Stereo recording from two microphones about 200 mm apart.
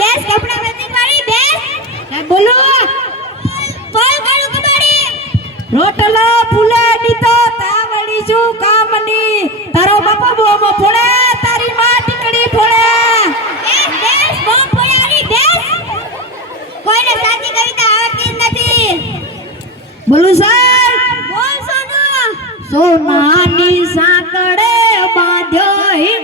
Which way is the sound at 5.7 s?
30° left (ahead or behind).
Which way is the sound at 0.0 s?
30° left (ahead or behind).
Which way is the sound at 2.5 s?
30° left (ahead or behind).